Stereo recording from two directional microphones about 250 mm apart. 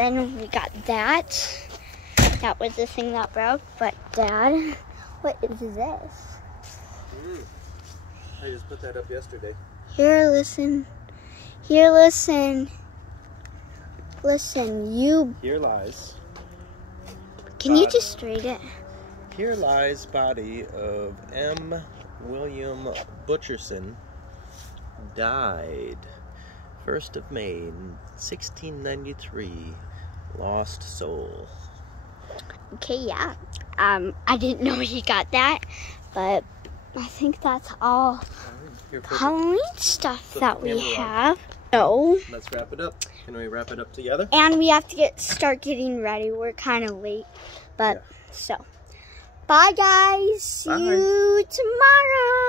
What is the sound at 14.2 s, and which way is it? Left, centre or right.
Speech, centre.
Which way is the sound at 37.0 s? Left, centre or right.
Left.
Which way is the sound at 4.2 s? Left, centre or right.
Right.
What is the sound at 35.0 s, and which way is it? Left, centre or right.
Speech, centre.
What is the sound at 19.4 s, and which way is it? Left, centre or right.
Speech, right.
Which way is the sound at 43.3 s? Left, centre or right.
Centre.